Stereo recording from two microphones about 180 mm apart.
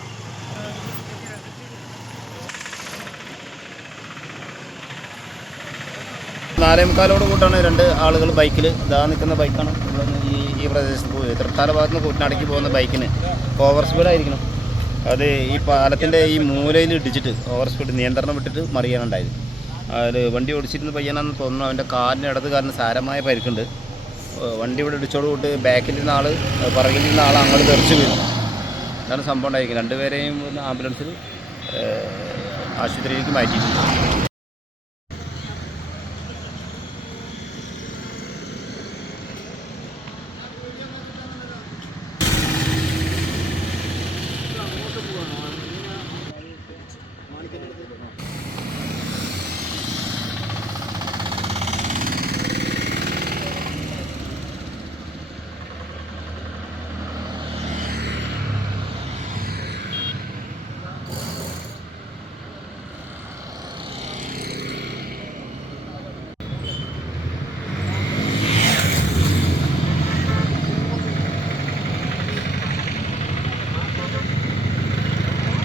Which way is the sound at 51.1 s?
30° right (ahead or behind).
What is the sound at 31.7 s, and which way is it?
Vehicle, centre (ahead or behind).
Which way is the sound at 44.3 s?
5° right (ahead or behind).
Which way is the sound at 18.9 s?
5° left (ahead or behind).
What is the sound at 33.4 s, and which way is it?
Speech, 30° right (ahead or behind).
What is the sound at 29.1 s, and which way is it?
Speech, 5° right (ahead or behind).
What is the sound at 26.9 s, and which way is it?
Speech, 55° right (ahead or behind).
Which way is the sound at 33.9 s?
50° right (ahead or behind).